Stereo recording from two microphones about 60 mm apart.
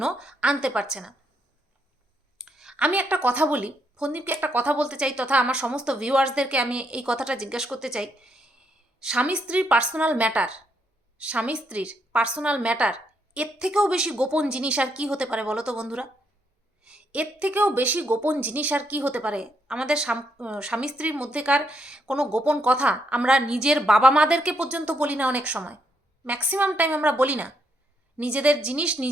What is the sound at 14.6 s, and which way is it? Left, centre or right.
A woman's voice, centre.